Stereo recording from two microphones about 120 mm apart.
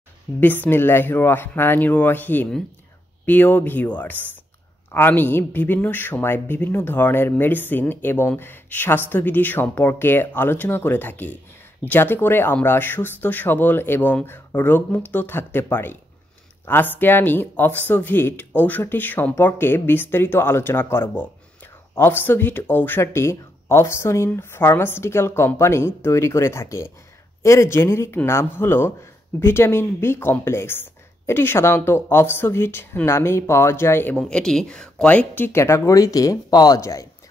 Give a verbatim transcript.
বিসমিল্লাহির রহমানির রহিম। প্রিয় ভিউয়ার্স, আমি বিভিন্ন সময় বিভিন্ন ধরনের মেডিসিন এবং স্বাস্থ্যবিধি সম্পর্কে আলোচনা করে থাকি, যাতে করে আমরা সুস্থ সবল এবং রোগমুক্ত থাকতে পারি। আজকে আমি অফসোভিট ঔষধটি সম্পর্কে বিস্তারিত আলোচনা করব। অফসোভিট ঔষধটি অফসোনিন ফার্মাসিউটিক্যাল কোম্পানি তৈরি করে থাকে। এর জেনেরিক নাম হলো ভিটামিন বি কমপ্লেক্স। এটি সাধারণত অফসোভিট নামেই পাওয়া যায় এবং এটি কয়েকটি ক্যাটাগরিতে পাওয়া যায়।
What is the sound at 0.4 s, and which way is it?
Speech, 15° left (ahead or behind).